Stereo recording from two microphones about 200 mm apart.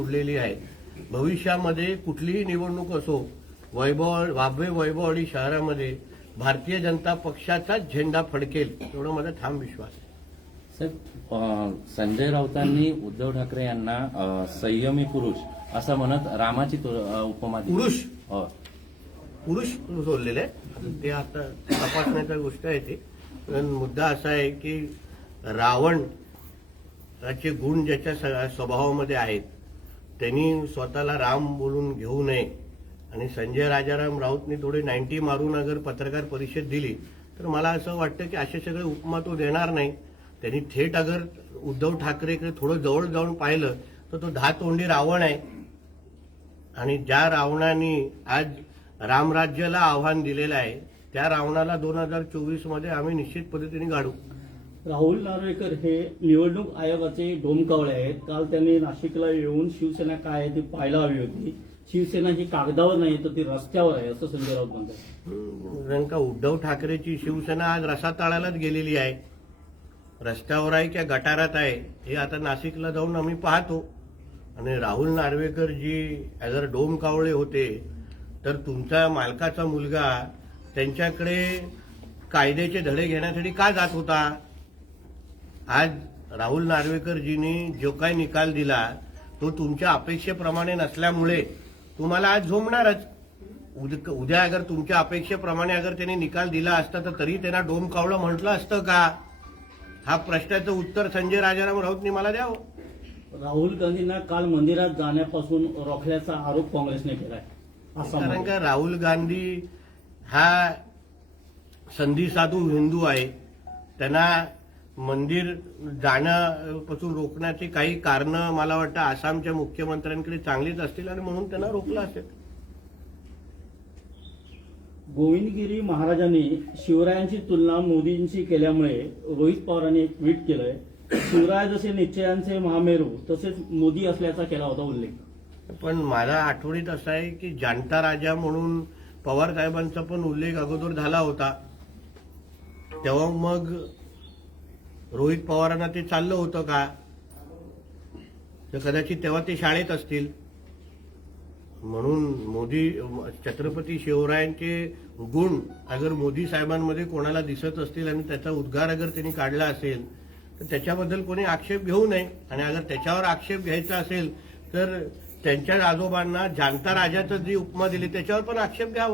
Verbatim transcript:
उरलेली आहे. भविष्यामध्ये कुठलीही निवडणूक असो, वैभव वाभे वैभववाडी शहरामध्ये भारतीय जनता पक्षाचाच झेंडा फडकेल एवढा माझा ठाम विश्वास आहे. साहेब, संजय राऊतांनी उद्धव ठाकरे यांना संयमी पुरुष असं म्हणत रामाची उपमा दिली. पुरुष पुरुष बोललेले ते आता तपासण्याची गोष्ट आहे. ते पण मुद्दा असा आहे की रावण त्याचे गुण ज्याच्या स्वभावामध्ये आहेत त्यांनी स्वतःला राम बोलून घेऊ नये. आणि संजय राजाराम राऊतनी थोडे नाईन्टी मारून अगर पत्रकार परिषद दिली तर मला असं वाटतं की असे सगळे उपमा तो देणार नाही. त्यांनी थेट अगर उद्धव ठाकरेकडे थोडं जवळ जाऊन पाहिलं तर तो दहा तोंडी रावण आहे. आणि ज्या रावणाने आज रामराज्याला आव्हान दिलेलं आहे त्या रावणाला दोन हजार चोवीस मध्ये आम्ही निश्चित पद्धतीने गाडू. राहुल नार्वेकर हे निवडणूक आयोगाचे डोमकावळे आहेत. काल त्यांनी नाशिकला येऊन शिवसेना काय आहे ती पाहायला हवी होती. शिवसेना ही कागदावर नाही तर ती रस्त्यावर आहे असं संजय राऊत म्हणतात. कारण का उद्धव ठाकरेची शिवसेना आज रसातळालाच गेलेली आहे. रस्त्यावर आहे किंवा गटारात आहे हे आता नाशिकला जाऊन आम्ही पाहतो. आणि राहुल नार्वेकर जी ॲज अ डोम कावळे होते तर तुमचा मालकाचा मुलगा त्यांच्याकडे कायद्याचे धडे घेण्यासाठी का जात होता. आज राहुल नार्वेकरजींनी जो काही निकाल दिला तो तुमच्या अपेक्षेप्रमाणे नसल्यामुळे तुम्हाला आज झोंबणारच. उद्या अगर तुमच्या अपेक्षेप्रमाणे अगर त्यांनी निकाल दिला असता तर तरी त्यांना डोम कावळं म्हटलं असतं का. हा प्रश्नाचं उत्तर संजय राजाराम राऊतनी मला द्यावं. राहुल गांधींना काल मंदिरात जाण्यापासून रोखल्याचा आरोप काँग्रेसने केलाय. कारण का राहुल गांधी हा संधी साधू हिंदू आहे. त्यांना मंदिर जाण्यापासून रोखण्याची काही कारणं मला वाटतं आसामच्या मुख्यमंत्र्यांकडे चांगलीच असतील आणि म्हणून त्यांना रोखलं असेल. गोविंदगिरी महाराजांनी शिवरायांची तुलना मोदींशी केल्यामुळे रोहित पवारांनी एक ट्विट केलंय. शिवराय जसे निश्चयांचे महामेरू तसेच मोदी असल्याचा केला होता उल्लेख. पण माझा आठवणीत असा आहे की जाणता राजा म्हणून पवार साहेबांचा पण उल्लेख अगोदर झाला होता. तेव्हा मग रोहित पवारांना ते चाललं होतं का तर कदाचित तेव्हा ते शाळेत असतील. म्हणून मोदी छत्रपती शिवरायांचे गुण अगर मोदी साहेबांमध्ये कोणाला दिसत असतील आणि त्याचा उद्गार अगर त्यांनी काढला असेल तर त्याच्याबद्दल कोणी आक्षेप घेऊ नये. आणि अगर त्याच्यावर आक्षेप घ्यायचा असेल तर त्यांच्या आजोबांना जाणता राजाचं जी उपमा दिली त्याच्यावर पण आक्षेप घ्यावा.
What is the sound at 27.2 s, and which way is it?
A man's voice, centre (ahead or behind).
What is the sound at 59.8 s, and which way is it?
Speech, 40° right (ahead or behind).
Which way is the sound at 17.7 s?
5° left (ahead or behind).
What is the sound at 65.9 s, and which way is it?
A man's voice, 10° left (ahead or behind).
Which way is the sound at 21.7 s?
5° left (ahead or behind).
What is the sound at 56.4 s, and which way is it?
Speech, 35° right (ahead or behind).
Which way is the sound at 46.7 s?
Centre (ahead or behind).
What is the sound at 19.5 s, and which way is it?
A man's voice, 5° left (ahead or behind).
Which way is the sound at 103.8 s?
45° right (ahead or behind).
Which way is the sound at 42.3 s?
5° left (ahead or behind).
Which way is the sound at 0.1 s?
Centre (ahead or behind).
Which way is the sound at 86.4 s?
5° left (ahead or behind).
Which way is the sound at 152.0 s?
Centre (ahead or behind).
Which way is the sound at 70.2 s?
Centre (ahead or behind).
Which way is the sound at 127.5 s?
40° right (ahead or behind).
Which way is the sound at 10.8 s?
20° right (ahead or behind).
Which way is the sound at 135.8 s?
5° left (ahead or behind).